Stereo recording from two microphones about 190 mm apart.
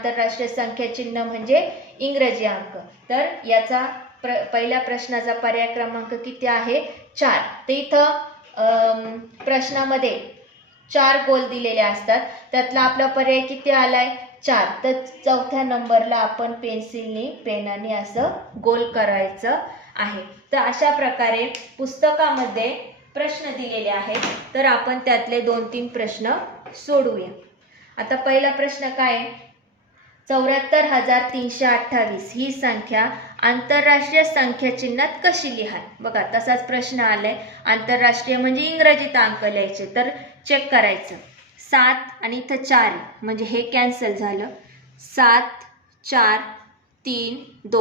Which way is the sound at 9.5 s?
40° right (ahead or behind).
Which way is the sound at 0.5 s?
45° right (ahead or behind).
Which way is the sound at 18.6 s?
60° right (ahead or behind).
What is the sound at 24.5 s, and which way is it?
A woman's voice, 55° right (ahead or behind).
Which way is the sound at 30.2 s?
45° right (ahead or behind).